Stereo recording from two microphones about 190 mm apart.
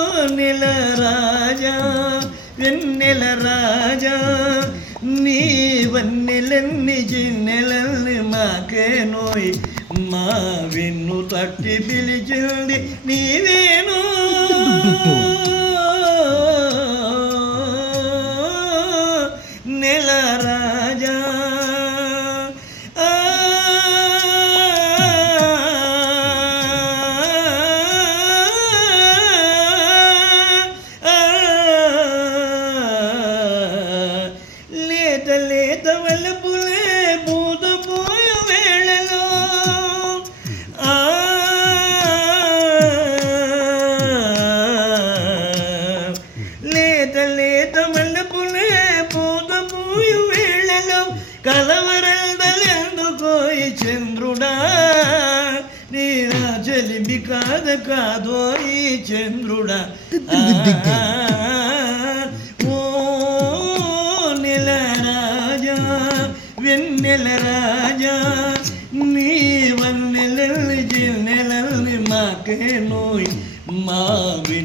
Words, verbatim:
నెల రాజా వెన్నెల రాజా నీ వన్నెలన్ని జిన్నెలన్ని మాకే నోయ్ మా వెన్ను తట్టి పిలిచింది నీవేను నెల రాజా లేత లేత వలపులే బూదపోయు వేళలో లేత లేత వలపులే బూదపోయు వేళలో కలవరదలెందుకోయి చంద్రుడా నీ రాజలిమి కాద కాదో ఈ చంద్రుడా వెన్నెల రాజా నీ వన్నెలల్ని జిన్నెలల్ని మాకే నోయ్ మా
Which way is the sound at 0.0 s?
20° left (ahead or behind).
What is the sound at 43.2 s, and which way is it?
Music, 15° left (ahead or behind).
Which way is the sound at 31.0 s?
20° left (ahead or behind).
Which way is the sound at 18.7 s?
20° left (ahead or behind).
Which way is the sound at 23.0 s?
20° left (ahead or behind).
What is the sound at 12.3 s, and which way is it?
Music, 20° left (ahead or behind).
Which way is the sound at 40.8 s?
15° left (ahead or behind).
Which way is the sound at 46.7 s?
15° left (ahead or behind).